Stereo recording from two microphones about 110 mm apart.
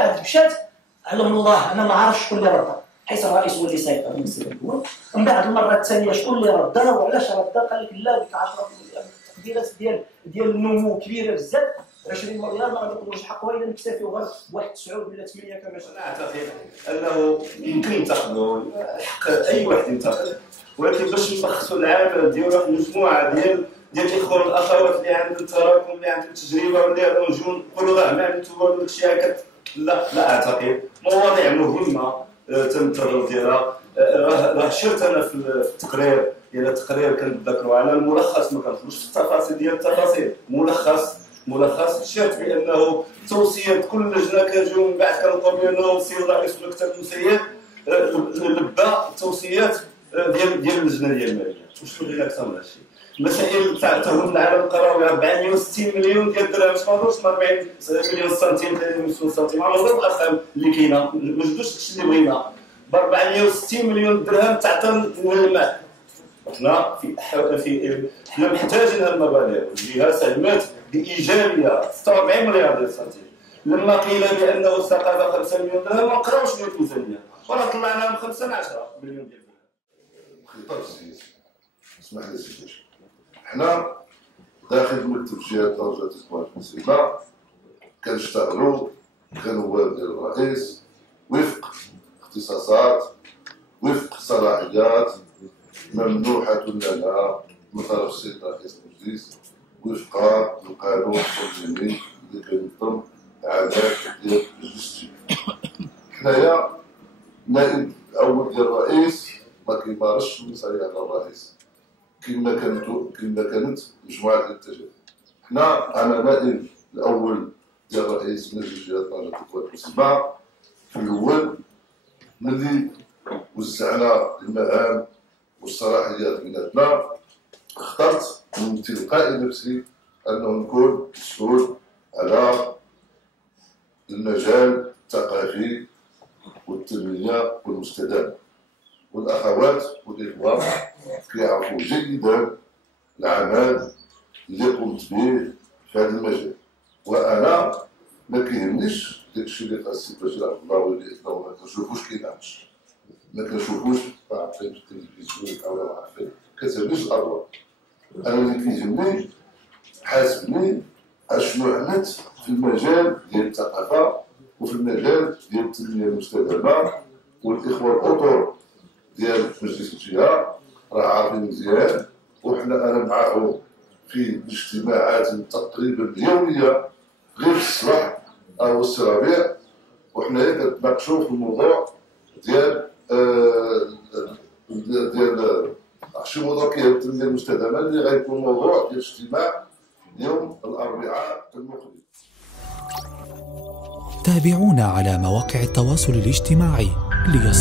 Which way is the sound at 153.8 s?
25° left (ahead or behind).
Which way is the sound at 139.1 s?
35° left (ahead or behind).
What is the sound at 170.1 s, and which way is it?
Dog, 25° left (ahead or behind).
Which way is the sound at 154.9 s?
25° left (ahead or behind).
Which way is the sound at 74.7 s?
20° left (ahead or behind).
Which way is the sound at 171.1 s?
25° left (ahead or behind).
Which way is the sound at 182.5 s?
25° left (ahead or behind).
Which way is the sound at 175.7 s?
25° left (ahead or behind).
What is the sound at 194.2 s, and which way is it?
Speech, centre (ahead or behind).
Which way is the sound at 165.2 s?
25° left (ahead or behind).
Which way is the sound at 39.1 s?
25° left (ahead or behind).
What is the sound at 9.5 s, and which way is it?
Speech, 20° left (ahead or behind).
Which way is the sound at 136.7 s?
55° left (ahead or behind).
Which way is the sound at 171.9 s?
30° left (ahead or behind).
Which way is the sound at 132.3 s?
30° left (ahead or behind).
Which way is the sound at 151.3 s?
25° left (ahead or behind).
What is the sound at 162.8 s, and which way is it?
Speech, 30° left (ahead or behind).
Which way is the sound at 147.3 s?
20° left (ahead or behind).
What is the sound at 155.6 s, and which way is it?
Speech, 35° left (ahead or behind).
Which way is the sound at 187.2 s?
20° left (ahead or behind).